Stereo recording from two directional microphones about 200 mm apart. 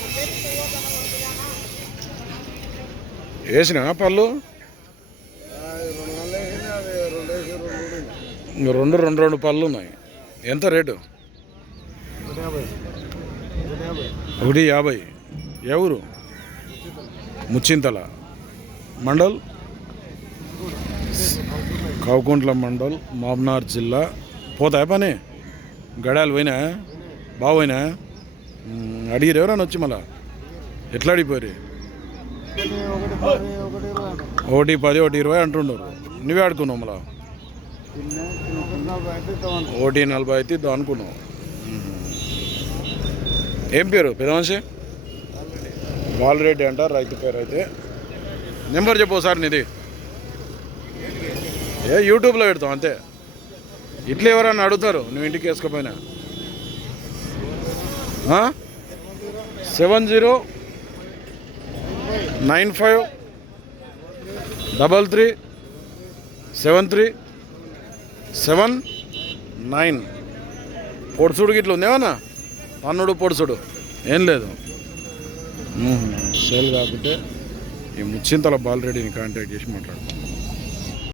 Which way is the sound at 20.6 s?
55° left (ahead or behind).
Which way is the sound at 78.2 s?
5° right (ahead or behind).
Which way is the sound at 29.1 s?
10° right (ahead or behind).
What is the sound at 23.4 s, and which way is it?
Speech, centre (ahead or behind).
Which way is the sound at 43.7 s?
Centre (ahead or behind).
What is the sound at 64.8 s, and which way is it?
Speech, 5° left (ahead or behind).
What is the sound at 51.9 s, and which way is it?
Speech, 5° right (ahead or behind).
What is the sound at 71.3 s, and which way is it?
Speech, 10° right (ahead or behind).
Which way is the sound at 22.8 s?
15° left (ahead or behind).